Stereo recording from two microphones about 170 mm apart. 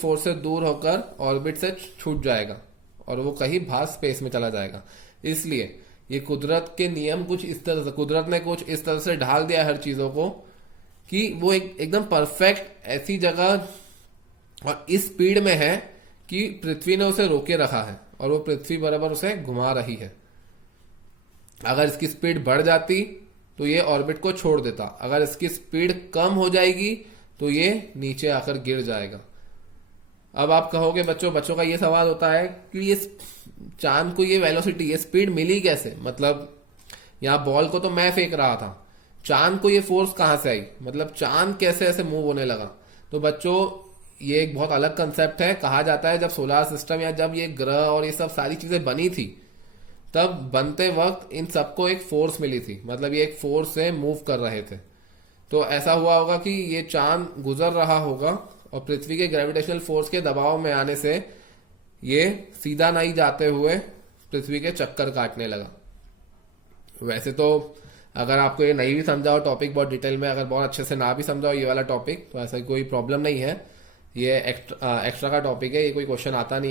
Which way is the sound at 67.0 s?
55° right (ahead or behind).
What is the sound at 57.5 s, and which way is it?
Speech, 55° right (ahead or behind).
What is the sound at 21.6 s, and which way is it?
Speech, 50° right (ahead or behind).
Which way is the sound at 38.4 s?
55° right (ahead or behind).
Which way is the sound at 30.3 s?
55° right (ahead or behind).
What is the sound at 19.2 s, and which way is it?
Speech, 50° right (ahead or behind).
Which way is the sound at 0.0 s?
55° right (ahead or behind).